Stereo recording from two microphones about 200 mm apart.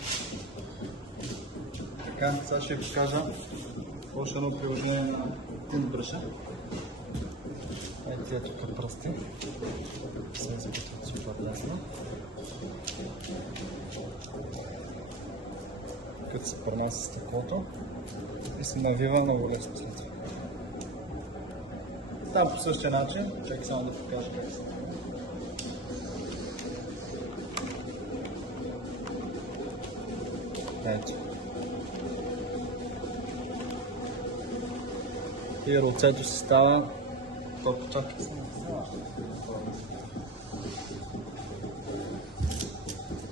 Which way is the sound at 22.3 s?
65° right (ahead or behind).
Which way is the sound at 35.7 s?
60° right (ahead or behind).